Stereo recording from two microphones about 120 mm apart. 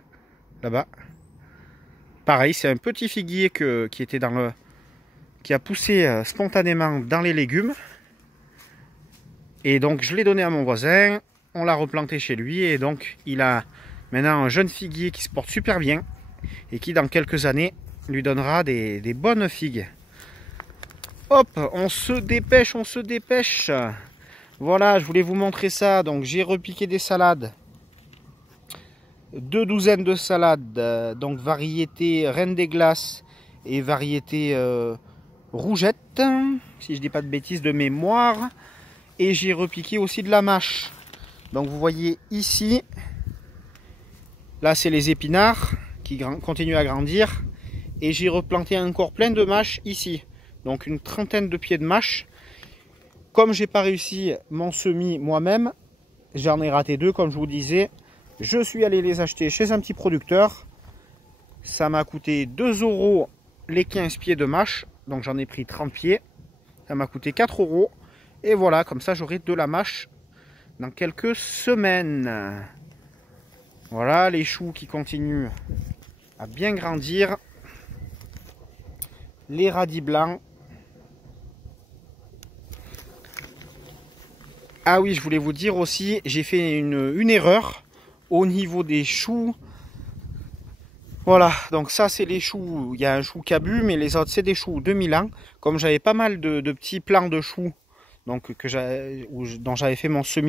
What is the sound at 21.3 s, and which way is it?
A man's voice, centre (ahead or behind).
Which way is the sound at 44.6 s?
5° left (ahead or behind).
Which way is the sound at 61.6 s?
10° right (ahead or behind).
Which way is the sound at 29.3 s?
5° left (ahead or behind).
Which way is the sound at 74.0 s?
10° left (ahead or behind).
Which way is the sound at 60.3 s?
25° right (ahead or behind).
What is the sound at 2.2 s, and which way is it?
Speech, 5° left (ahead or behind).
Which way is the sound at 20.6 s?
40° left (ahead or behind).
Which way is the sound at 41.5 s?
5° left (ahead or behind).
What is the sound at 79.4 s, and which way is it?
A man's voice, 15° left (ahead or behind).